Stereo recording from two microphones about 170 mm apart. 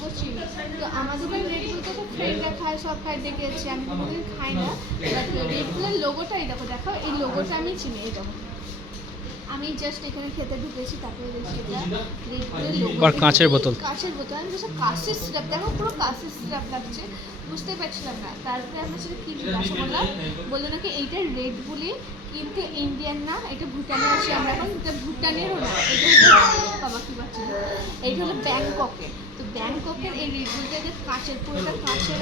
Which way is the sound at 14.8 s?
25° right (ahead or behind).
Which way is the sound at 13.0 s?
5° right (ahead or behind).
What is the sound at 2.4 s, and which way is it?
A woman's voice, 25° right (ahead or behind).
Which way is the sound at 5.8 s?
25° right (ahead or behind).